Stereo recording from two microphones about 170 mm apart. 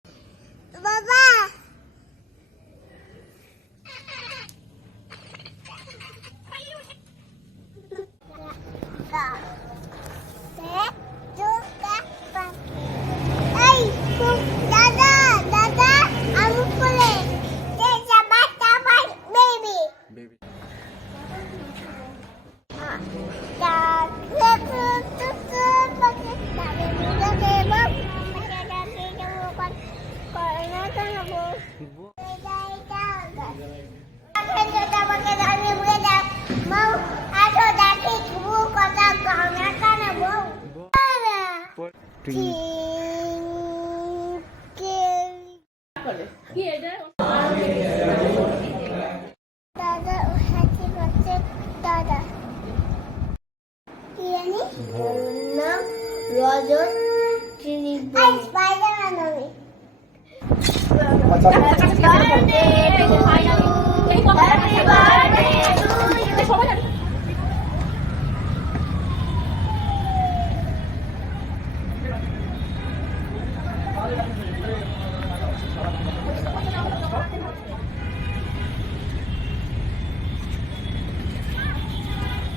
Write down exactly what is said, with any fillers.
বাবা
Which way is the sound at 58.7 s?
20° left (ahead or behind).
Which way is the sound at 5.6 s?
Centre (ahead or behind).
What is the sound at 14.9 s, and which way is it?
Children playing, centre (ahead or behind).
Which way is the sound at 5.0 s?
Centre (ahead or behind).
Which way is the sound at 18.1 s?
20° left (ahead or behind).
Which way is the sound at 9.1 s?
Centre (ahead or behind).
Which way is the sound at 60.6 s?
20° right (ahead or behind).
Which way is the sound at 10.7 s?
Centre (ahead or behind).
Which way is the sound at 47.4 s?
Centre (ahead or behind).